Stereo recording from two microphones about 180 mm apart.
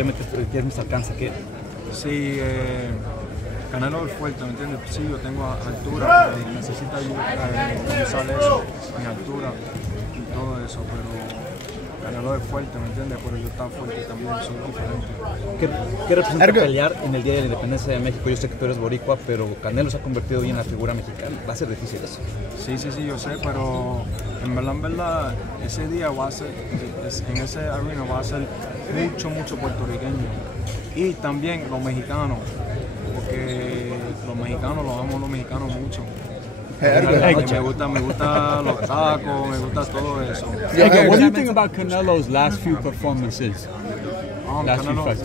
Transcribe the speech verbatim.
¿Qué me alcanza? ¿Qué? Sí, eh, Canelo es fuerte, ¿me entiendes? Sí, yo tengo altura, eh, necesita ayuda, eh, sale eso, mi altura y todo eso, pero Canelo es fuerte, ¿me entiendes? Pero yo tan fuerte también, soy diferente. ¿Qué, qué representa Ergo. pelear en el Día de la Independencia de México? Yo sé que tú eres boricua, pero Canelo se ha convertido hoy en la figura mexicana. Va a ser difícil eso. Sí, sí, sí, yo sé, pero en verdad, en verdad, ese día va a ser, en ese arena va a ser mucho, mucho puertorriqueño. Y también los mexicanos, porque los mexicanos, los amo los mexicanos mucho. Me gusta, me gusta los tacos, me gusta todo eso. Yeah, what do you think about Canelo's last few performances? Um, last Canelo, few fights?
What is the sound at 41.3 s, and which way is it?
Speech, 40° left (ahead or behind).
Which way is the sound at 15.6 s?
35° left (ahead or behind).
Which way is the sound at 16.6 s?
35° left (ahead or behind).